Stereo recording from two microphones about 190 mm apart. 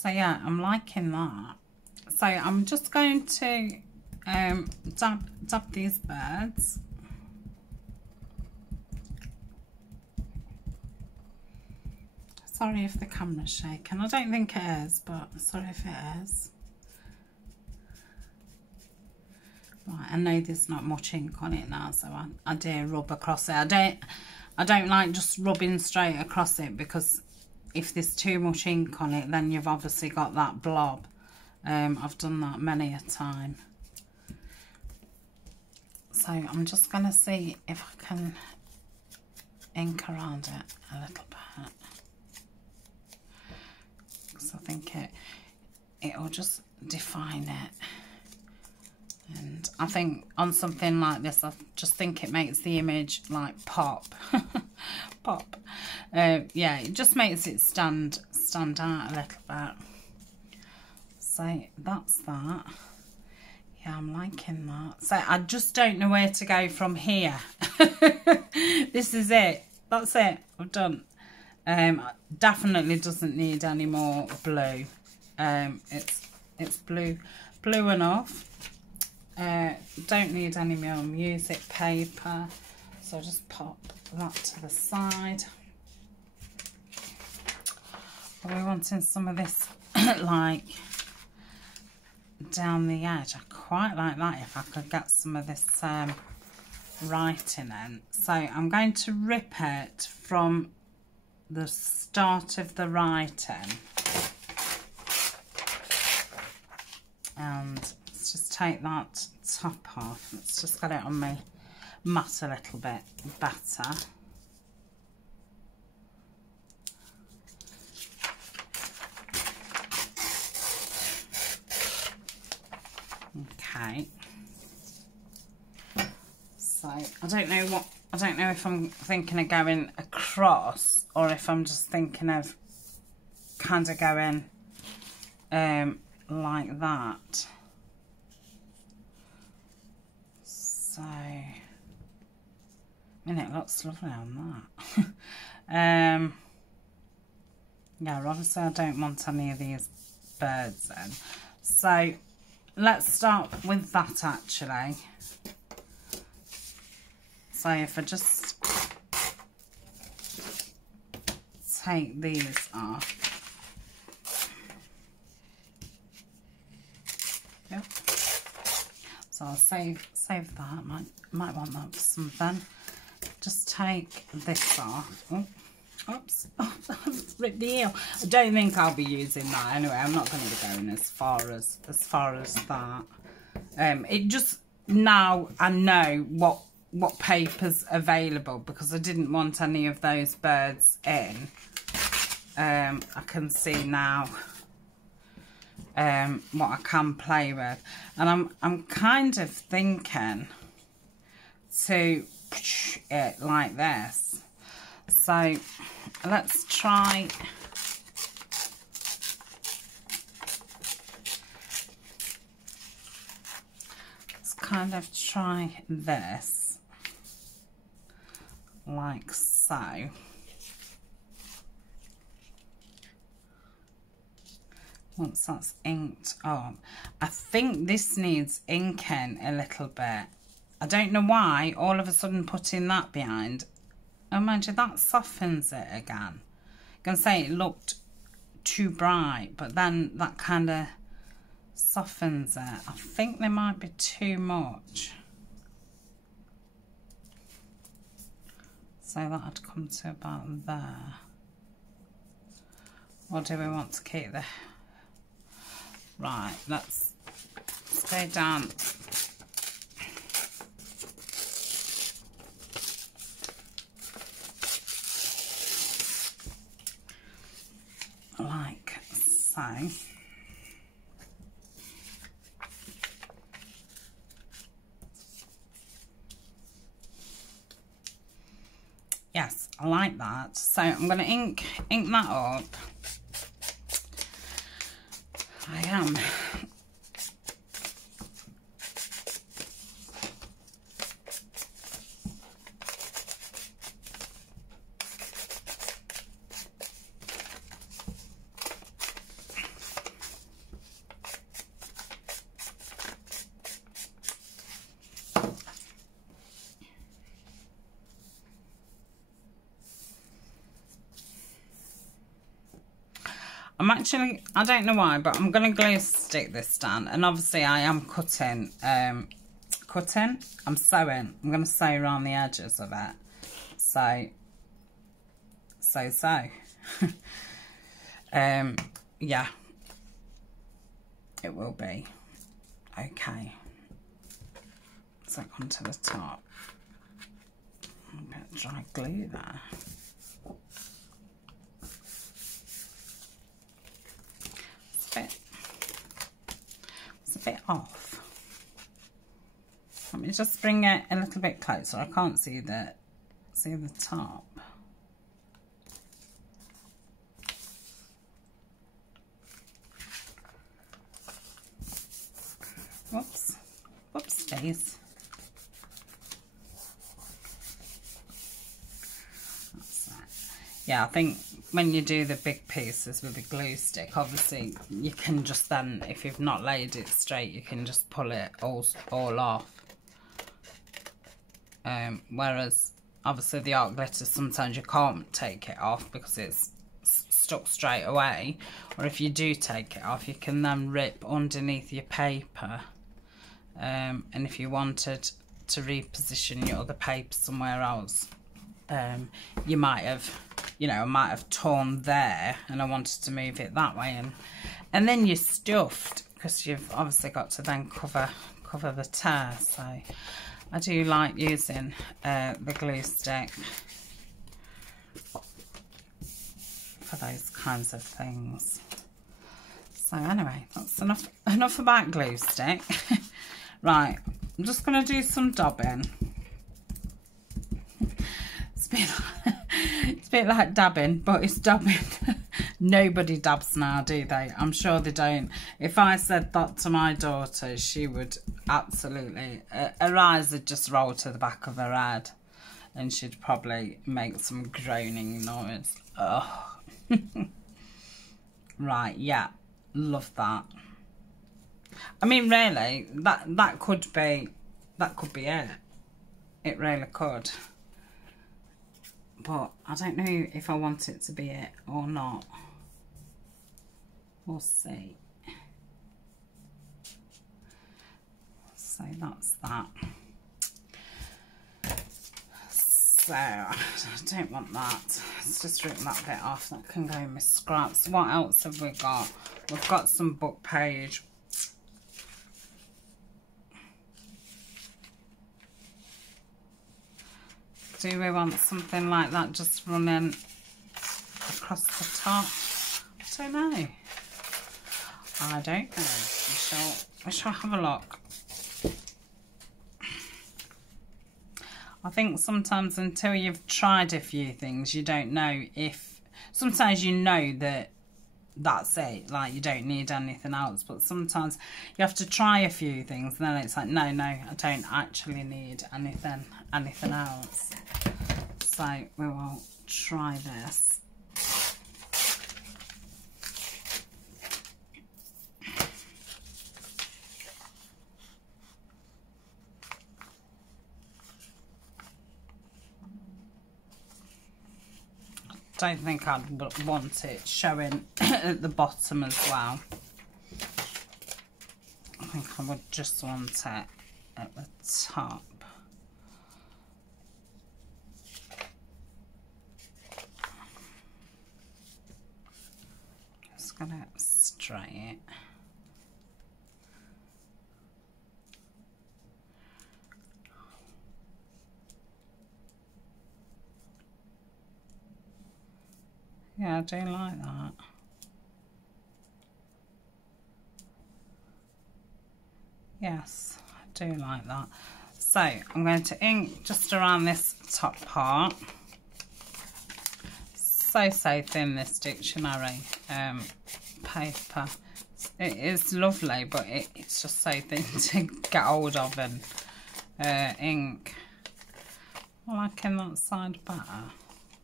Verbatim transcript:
So yeah, I'm liking that. So I'm just going to um, dab, dab these birds. Sorry if the camera's shaking. I don't think it is, but sorry if it is. Right, I know there's not much ink on it now, so I, I do rub across it. I don't, I don't like just rubbing straight across it, because if there's too much ink on it, then you've obviously got that blob. Um, I've done that many a time. So I'm just going to see if I can ink around it a little bit. Because I think it, it'll just define it. And I think on something like this, I just think it makes the image like pop. Pop. Uh, yeah, it just makes it stand, stand out a little bit. So that's that. Yeah, I'm liking that. So I just don't know where to go from here. This is it. That's it. I've done. Um, definitely doesn't need any more blue. Um, it's it's blue, blue enough. Uh, don't need any more music paper. So I'll just pop that to the side. Are we wanting some of this like down the edge? I quite like that if I could get some of this um, writing in. So I'm going to rip it from the start of the writing, and let's just take that top off. Let's just get it on my mat a little bit better. Okay. So I don't know what I don't know if I'm thinking of going across or if I'm just thinking of kind of going um, like that. So, I mean, it looks lovely on that. um, yeah, obviously I don't want any of these birds in. So, let's start with that actually. So if I just take these off. Yep. So I'll save save that. Might might want that for something. Just take this off. Oh, oops! Oh, I've ripped the eel. I don't think I'll be using that anyway. I'm not going to be going as far as as far as that. Um, it just now I know what what paper's available because I didn't want any of those birds in. Um, I can see now. Um, what I can play with, and I'm I'm kind of thinking to it like this. So let's try. Let's kind of try this like so. Once that's inked up, I think this needs inking a little bit. I don't know why all of a sudden putting that behind. Oh, mind you, that softens it again. I can say it looked too bright, but then that kind of softens it. I think there might be too much. So that'd come to about there. Or do we want to keep the... Right, let's, let's go down. Like so. Yes, I like that. So I'm going to ink ink that up. I am. I'm actually, I don't know why, but I'm going to glue stick this down. And obviously I am cutting, um, cutting, I'm sewing. I'm going to sew around the edges of it. So, so, so. um, yeah, it will be. Okay. So onto the top. A bit of dry glue there. It's a bit, it's a bit off. Let me just bring it a little bit closer. I can't see the see the top. Whoops. Whoops days. Yeah, I think when you do the big pieces with a glue stick, obviously you can just then, if you've not laid it straight, you can just pull it all, all off. Um, whereas, obviously the art glitter, sometimes you can't take it off because it's stuck straight away. Or if you do take it off, you can then rip underneath your paper. Um, and if you wanted to reposition your other paper somewhere else, um, you might have... you know, I might have torn there and I wanted to move it that way, and and then you're stuffed because you've obviously got to then cover cover the tear. So I do like using uh, the glue stick for those kinds of things. So anyway, that's enough enough about glue stick. Right, I'm just going to do some dabbing. It's been It's a bit like dabbing, but it's dabbing. Nobody dabs now, do they? I'm sure they don't. If I said that to my daughter, she would absolutely... Uh, her eyes would just roll to the back of her head. And she'd probably make some groaning noise. Oh. Right, yeah. Love that. I mean, really, that, that could be... That could be it. It really could. But I don't know if I want it to be it or not. We'll see. So that's that. So I don't want that. Let's just rip that bit off. That can go in my scraps. What else have we got? We've got some book page. Do we want something like that just running across the top? I don't know. I don't know. We shall, we shall have a look. I think sometimes until you've tried a few things, you don't know if... Sometimes you know that that's it, like you don't need anything else, but sometimes you have to try a few things and then it's like, no, no, I don't actually need anything, anything else. So we will try this. Don't think I'd want it showing at the bottom as well. I think I would just want it at the top. Just gonna straight. Yeah, I do like that. Yes, I do like that. So I'm going to ink just around this top part. So, so thin, this dictionary um, paper. It is lovely, but it, it's just so thin to get hold of and uh, ink. I like in that side better.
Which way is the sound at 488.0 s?
Centre (ahead or behind).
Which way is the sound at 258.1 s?
Centre (ahead or behind).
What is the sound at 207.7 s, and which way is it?
Cutlery, 5° left (ahead or behind).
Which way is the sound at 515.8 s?
20° right (ahead or behind).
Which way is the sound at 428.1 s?
10° right (ahead or behind).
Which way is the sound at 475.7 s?
15° right (ahead or behind).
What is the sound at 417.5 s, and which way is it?
Speech, 10° right (ahead or behind).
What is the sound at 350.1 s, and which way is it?
Speech, 10° left (ahead or behind).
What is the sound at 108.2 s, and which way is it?
Speech, centre (ahead or behind).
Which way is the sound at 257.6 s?
15° left (ahead or behind).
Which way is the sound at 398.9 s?
10° right (ahead or behind).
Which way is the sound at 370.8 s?
5° right (ahead or behind).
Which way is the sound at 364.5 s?
Centre (ahead or behind).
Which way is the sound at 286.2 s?
5° right (ahead or behind).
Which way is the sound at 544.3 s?
Centre (ahead or behind).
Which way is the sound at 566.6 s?
Centre (ahead or behind).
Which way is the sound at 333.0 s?
10° left (ahead or behind).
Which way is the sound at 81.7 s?
20° right (ahead or behind).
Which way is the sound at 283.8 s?
25° left (ahead or behind).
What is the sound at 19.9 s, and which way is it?
Speech, 5° right (ahead or behind).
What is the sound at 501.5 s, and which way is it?
Speech, 5° left (ahead or behind).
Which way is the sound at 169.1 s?
15° right (ahead or behind).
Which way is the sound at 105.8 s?
5° left (ahead or behind).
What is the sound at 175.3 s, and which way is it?
Speech, 25° right (ahead or behind).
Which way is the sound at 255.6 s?
Centre (ahead or behind).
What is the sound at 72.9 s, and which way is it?
Speech, 15° right (ahead or behind).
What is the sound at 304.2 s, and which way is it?
Scissors, 10° left (ahead or behind).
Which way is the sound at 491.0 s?
10° left (ahead or behind).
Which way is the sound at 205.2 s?
10° right (ahead or behind).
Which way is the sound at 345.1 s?
5° right (ahead or behind).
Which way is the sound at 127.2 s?
15° right (ahead or behind).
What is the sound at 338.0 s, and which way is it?
Speech, 10° left (ahead or behind).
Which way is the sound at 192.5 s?
15° right (ahead or behind).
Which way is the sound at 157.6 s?
Centre (ahead or behind).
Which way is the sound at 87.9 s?
10° right (ahead or behind).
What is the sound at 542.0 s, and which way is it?
Speech, 5° left (ahead or behind).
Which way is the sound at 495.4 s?
Centre (ahead or behind).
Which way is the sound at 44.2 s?
Centre (ahead or behind).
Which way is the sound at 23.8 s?
5° right (ahead or behind).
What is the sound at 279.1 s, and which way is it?
Speech, centre (ahead or behind).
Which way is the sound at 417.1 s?
Centre (ahead or behind).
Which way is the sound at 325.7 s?
10° left (ahead or behind).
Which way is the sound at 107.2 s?
Centre (ahead or behind).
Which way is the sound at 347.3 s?
10° left (ahead or behind).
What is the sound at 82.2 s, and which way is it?
Speech, 35° right (ahead or behind).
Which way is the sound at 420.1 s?
20° right (ahead or behind).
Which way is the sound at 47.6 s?
Centre (ahead or behind).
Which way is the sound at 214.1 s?
Centre (ahead or behind).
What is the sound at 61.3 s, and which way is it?
A woman's voice, centre (ahead or behind).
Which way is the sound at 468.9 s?
5° right (ahead or behind).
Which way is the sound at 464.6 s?
5° right (ahead or behind).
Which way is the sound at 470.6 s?
15° right (ahead or behind).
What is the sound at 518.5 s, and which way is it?
Speech, centre (ahead or behind).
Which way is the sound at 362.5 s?
15° left (ahead or behind).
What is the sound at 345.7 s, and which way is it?
Typewriter, 10° left (ahead or behind).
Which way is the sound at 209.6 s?
5° left (ahead or behind).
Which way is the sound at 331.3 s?
15° left (ahead or behind).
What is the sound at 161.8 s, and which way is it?
Speech, 15° right (ahead or behind).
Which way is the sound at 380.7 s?
Centre (ahead or behind).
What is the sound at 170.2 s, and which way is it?
Speech, 10° right (ahead or behind).